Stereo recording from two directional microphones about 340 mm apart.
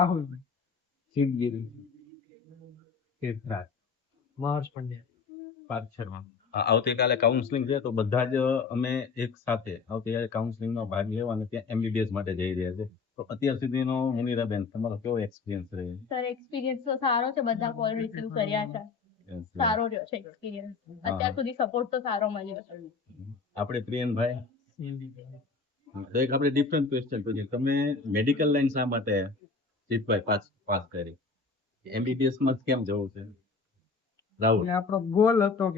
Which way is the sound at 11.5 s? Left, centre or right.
Centre.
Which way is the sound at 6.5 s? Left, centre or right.
Left.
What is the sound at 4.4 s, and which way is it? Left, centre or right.
Speech, centre.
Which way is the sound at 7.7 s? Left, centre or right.
Centre.